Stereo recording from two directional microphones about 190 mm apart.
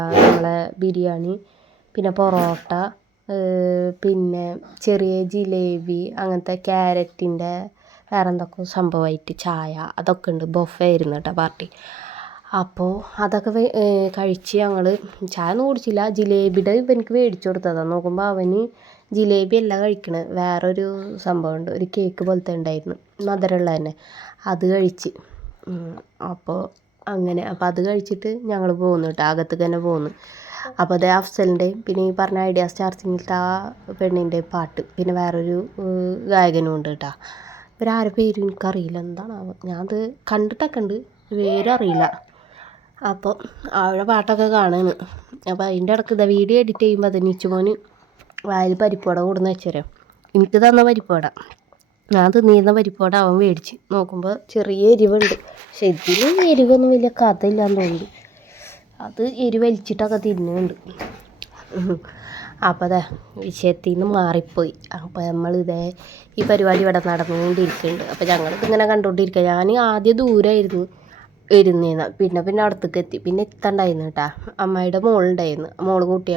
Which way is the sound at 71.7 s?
15° right (ahead or behind).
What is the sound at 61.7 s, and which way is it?
A woman's voice, 15° right (ahead or behind).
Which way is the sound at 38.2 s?
15° right (ahead or behind).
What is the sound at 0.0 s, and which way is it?
Speech, 20° right (ahead or behind).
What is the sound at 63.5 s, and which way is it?
A woman's voice, 35° right (ahead or behind).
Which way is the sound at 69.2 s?
25° right (ahead or behind).